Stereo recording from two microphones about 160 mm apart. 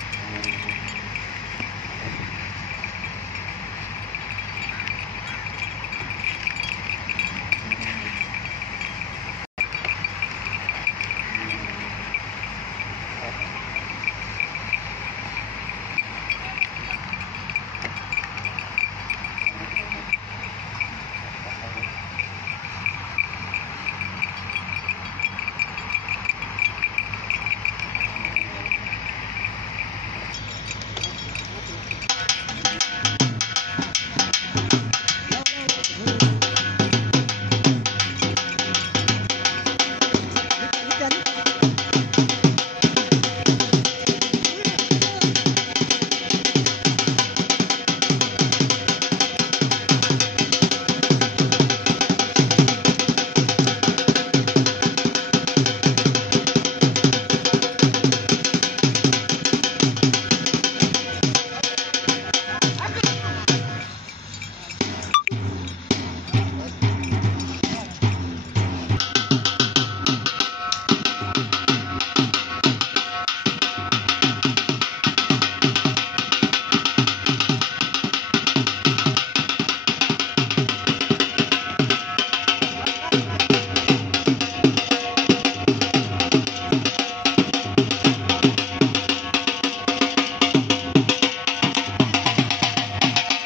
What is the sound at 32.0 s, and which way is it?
Music, 60° right (ahead or behind).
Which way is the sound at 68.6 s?
45° right (ahead or behind).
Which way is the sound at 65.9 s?
55° right (ahead or behind).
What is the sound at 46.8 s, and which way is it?
Music, 60° right (ahead or behind).